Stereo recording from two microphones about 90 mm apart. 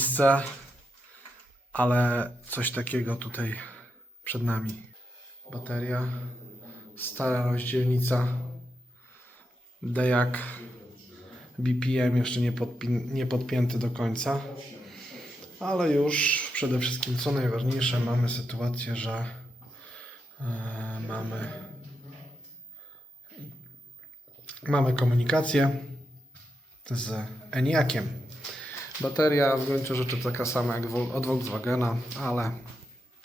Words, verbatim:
ale coś takiego tutaj przed nami. Bateria, stara rozdzielnica, dejak, B P M jeszcze nie, podpi- nie podpięty do końca, ale już przede wszystkim, co najważniejsze, mamy sytuację, że yy, mamy mamy komunikację z ENIAC-iem. Bateria w gruncie rzeczy taka sama jak od Volkswagena, ale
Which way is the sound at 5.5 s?
15° left (ahead or behind).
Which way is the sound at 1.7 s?
20° left (ahead or behind).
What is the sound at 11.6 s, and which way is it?
Speech, 10° left (ahead or behind).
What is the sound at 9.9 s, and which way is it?
Speech, 15° left (ahead or behind).